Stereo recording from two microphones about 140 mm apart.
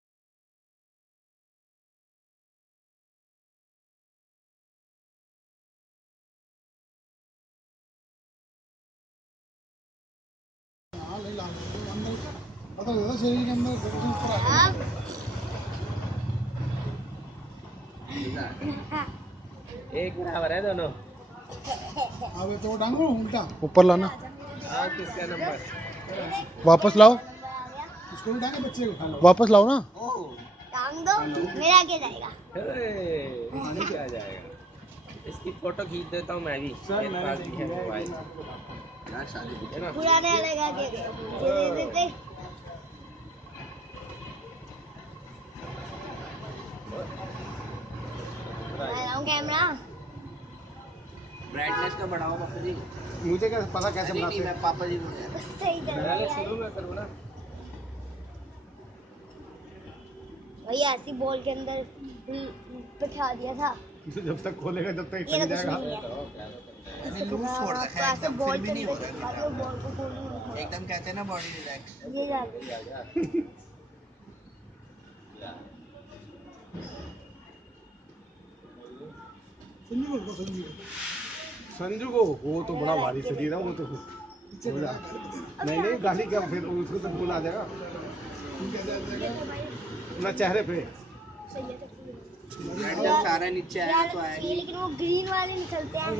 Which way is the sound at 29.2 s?
5° left (ahead or behind).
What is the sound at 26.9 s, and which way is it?
Speech, 5° left (ahead or behind).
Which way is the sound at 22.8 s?
35° left (ahead or behind).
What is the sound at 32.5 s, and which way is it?
Speech, 20° left (ahead or behind).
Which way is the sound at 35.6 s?
15° left (ahead or behind).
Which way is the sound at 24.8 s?
20° left (ahead or behind).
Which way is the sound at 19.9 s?
15° left (ahead or behind).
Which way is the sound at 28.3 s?
25° left (ahead or behind).